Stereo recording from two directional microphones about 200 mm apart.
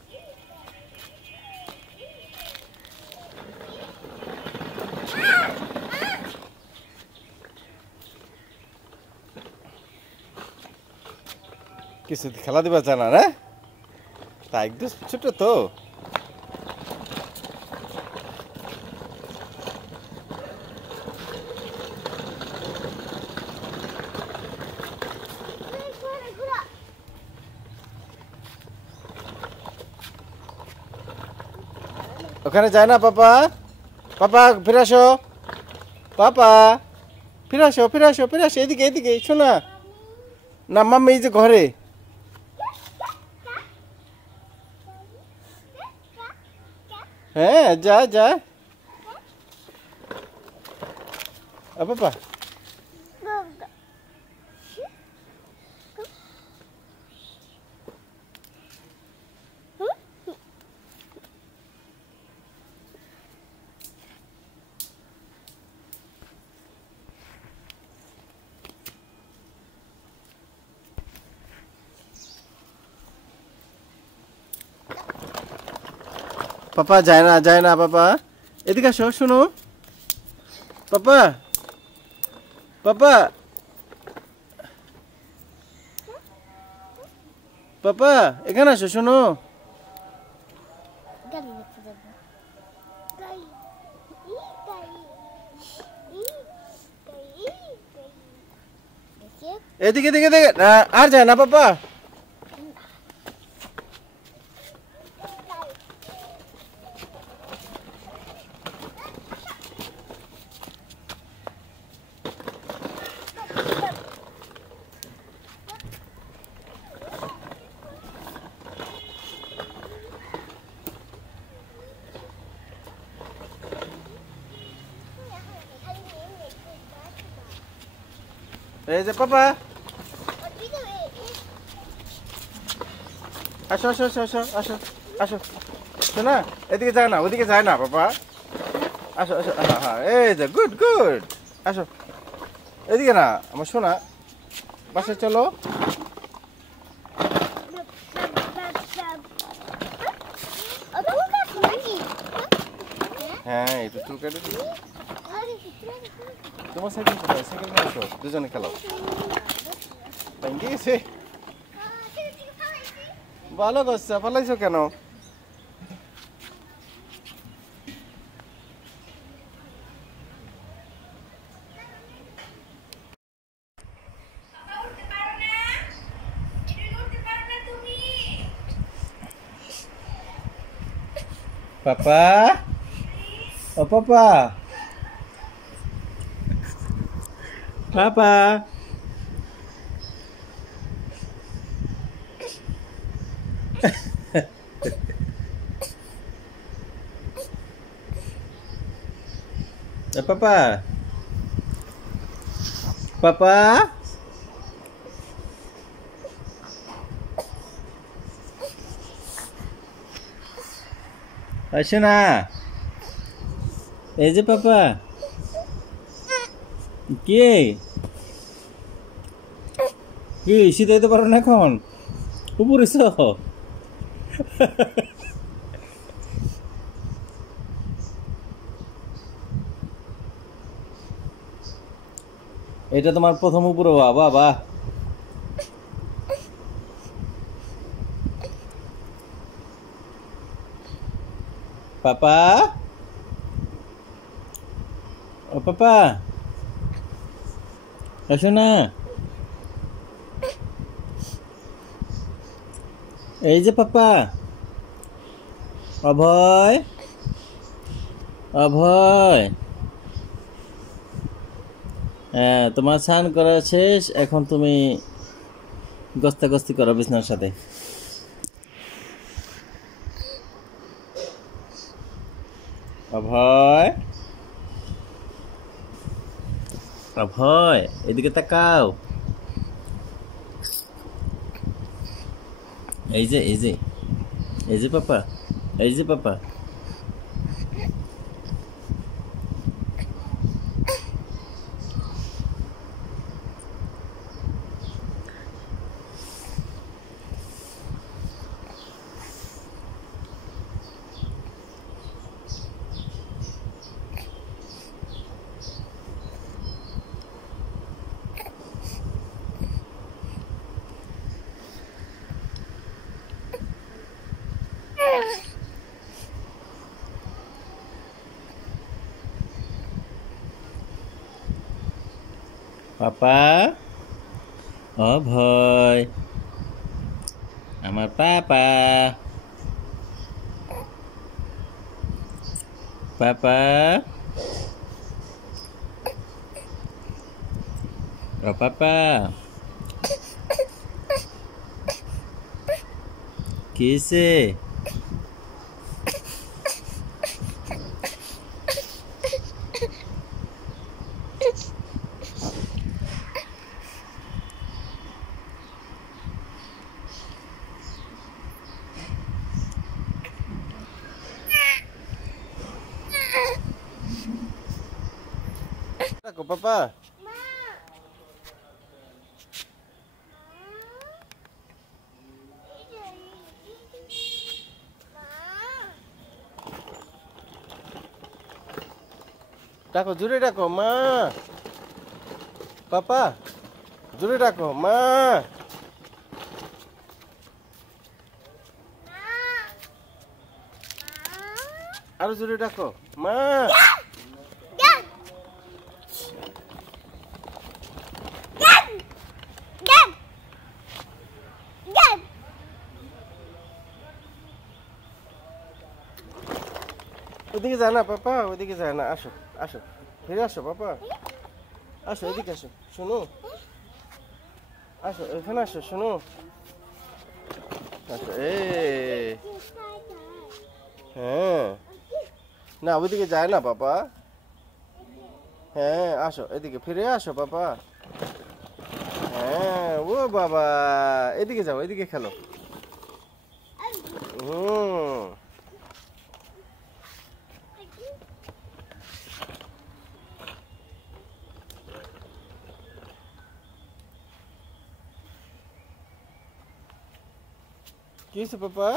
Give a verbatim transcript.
কিছু খেলা দিবা জানা না তা একদম ছোট তো ওখানে যায় না পাপা পাপা ফিরে আসো পাপা ফিরে আসো ফিরে আসো ফিরে আসো এদিকে এদিকে শোনা না মাম্মি এই যে ঘরে হ্যাঁ যা যা পাপা পাপা যায় না যায় না পাপা এদিকে আসো শুনো পাপা পাপা পাপা এখানে আসো শুনো এদিকে এদিকে এদিকে আর যায় না পাপা এই যে পাপা আসো আসো আসো আসো আসো আসো শোনা এদিকে যায় না ওদিকে যায় না পাপা আসো আসো হ্যাঁ হ্যাঁ এই যে গুড গুড আসো এদিকে না আমার শোনা বাসে চলো হ্যাঁ একটু চুল কেটে তোমার সাইকেল কোথায় সাইকেল নিয়ে আসো দুজনে খেলাও গিয়েছে ভালো করছে পালাইছো কেন পাপা ও পাপা পাপা পাপা পাপা আসো না এই যে পাপা কে কি শীতাইতে পারো না এখন উপরে এটা তোমার প্রথম উপরে বাবা বাহ পাপা ও পাপা আসো না এই যে পাপা অভয় অভয় হ্যাঁ তোমার স্নান করা শেষ এখন তুমি গস্তাগস্তি করো বিছনার সাথে অভয় অভয় এদিকে তাকাও এই যে এই যে এই যে পাপা এই যে পাপা পাপা অভয় আমার পাপা পাপা ও পাপা কিসে Papa. Dako jure dako ma. Papa. Jure dako ma. Aru jure dako ma. ওদিকে যায় না পাপা ওদিকে যায় না আসো আসো ফিরে আসো পাপা আসো এদিকে আসো শোনো আসো এখানে আসো শোনো আসো এই হ্যাঁ না ওদিকে যায় না পাপা হ্যাঁ আসো এদিকে ফিরে আসো পাপা হ্যাঁ ও বাবা এদিকে যাও এদিকে খেলো হুম ¿Qué hizo papá?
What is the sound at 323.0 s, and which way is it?
Speech, 35° left (ahead or behind).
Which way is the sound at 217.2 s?
35° left (ahead or behind).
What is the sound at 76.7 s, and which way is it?
Speech, 15° right (ahead or behind).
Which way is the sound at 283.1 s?
35° left (ahead or behind).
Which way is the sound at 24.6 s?
10° left (ahead or behind).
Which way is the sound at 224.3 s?
35° left (ahead or behind).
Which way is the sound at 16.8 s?
15° left (ahead or behind).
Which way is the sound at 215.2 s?
Centre (ahead or behind).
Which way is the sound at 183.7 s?
15° right (ahead or behind).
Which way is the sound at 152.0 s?
20° left (ahead or behind).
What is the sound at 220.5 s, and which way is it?
A man's voice, 35° left (ahead or behind).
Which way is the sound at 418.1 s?
5° right (ahead or behind).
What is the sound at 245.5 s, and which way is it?
Speech, 30° left (ahead or behind).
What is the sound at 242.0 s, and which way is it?
Speech, 35° left (ahead or behind).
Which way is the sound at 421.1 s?
Centre (ahead or behind).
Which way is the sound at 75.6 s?
Centre (ahead or behind).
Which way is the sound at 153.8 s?
Centre (ahead or behind).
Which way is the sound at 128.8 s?
10° left (ahead or behind).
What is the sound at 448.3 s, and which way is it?
Speech, 5° left (ahead or behind).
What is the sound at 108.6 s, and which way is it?
Clip-clop, 15° left (ahead or behind).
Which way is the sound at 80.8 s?
5° right (ahead or behind).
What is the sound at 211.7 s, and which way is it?
Speech, centre (ahead or behind).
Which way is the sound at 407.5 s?
10° left (ahead or behind).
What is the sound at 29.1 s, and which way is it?
Clip-clop, 10° right (ahead or behind).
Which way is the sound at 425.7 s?
5° left (ahead or behind).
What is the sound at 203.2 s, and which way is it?
Speech, 20° left (ahead or behind).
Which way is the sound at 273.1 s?
30° left (ahead or behind).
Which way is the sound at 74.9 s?
5° left (ahead or behind).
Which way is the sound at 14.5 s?
Centre (ahead or behind).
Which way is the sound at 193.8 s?
20° left (ahead or behind).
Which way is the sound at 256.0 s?
35° left (ahead or behind).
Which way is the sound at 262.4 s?
30° left (ahead or behind).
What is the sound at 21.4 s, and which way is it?
Sewing machine, 15° left (ahead or behind).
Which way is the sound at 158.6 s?
25° right (ahead or behind).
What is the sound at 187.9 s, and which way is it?
Speech, 25° left (ahead or behind).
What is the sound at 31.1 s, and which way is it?
Vehicle, centre (ahead or behind).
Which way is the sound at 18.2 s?
5° left (ahead or behind).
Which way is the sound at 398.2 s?
10° left (ahead or behind).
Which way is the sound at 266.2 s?
35° left (ahead or behind).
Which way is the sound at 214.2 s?
35° left (ahead or behind).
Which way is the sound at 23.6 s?
15° left (ahead or behind).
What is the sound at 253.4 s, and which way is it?
Speech, 35° left (ahead or behind).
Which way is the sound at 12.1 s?
5° left (ahead or behind).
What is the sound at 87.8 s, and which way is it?
Speech, centre (ahead or behind).